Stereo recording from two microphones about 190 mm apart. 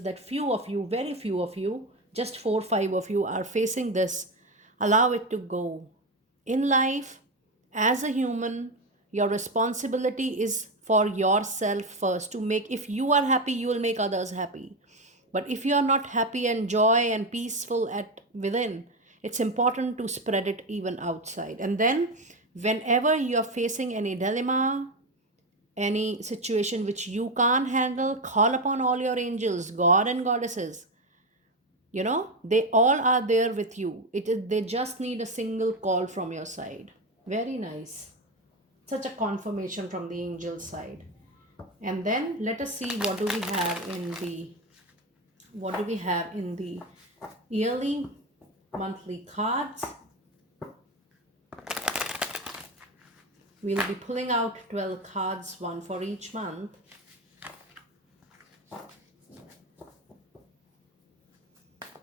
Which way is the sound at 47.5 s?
40° right (ahead or behind).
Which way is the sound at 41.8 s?
45° right (ahead or behind).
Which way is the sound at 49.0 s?
35° right (ahead or behind).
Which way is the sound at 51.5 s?
5° right (ahead or behind).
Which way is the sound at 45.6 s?
40° right (ahead or behind).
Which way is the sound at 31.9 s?
40° right (ahead or behind).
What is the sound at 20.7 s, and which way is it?
Speech, 40° right (ahead or behind).